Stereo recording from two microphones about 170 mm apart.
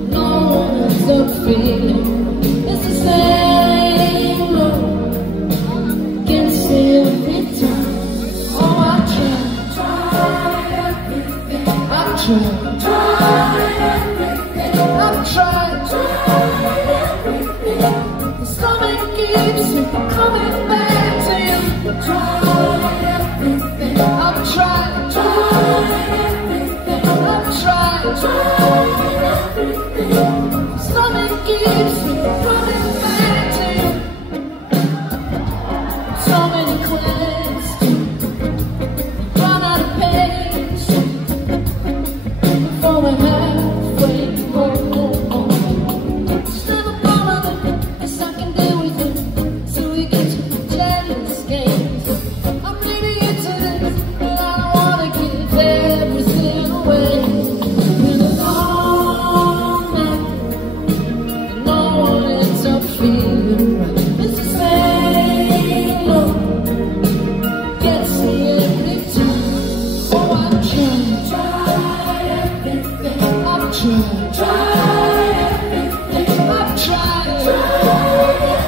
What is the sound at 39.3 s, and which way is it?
Music, 30° right (ahead or behind).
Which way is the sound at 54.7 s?
30° right (ahead or behind).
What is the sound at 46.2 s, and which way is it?
Music, 30° right (ahead or behind).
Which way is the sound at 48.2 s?
30° right (ahead or behind).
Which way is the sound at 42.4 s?
35° right (ahead or behind).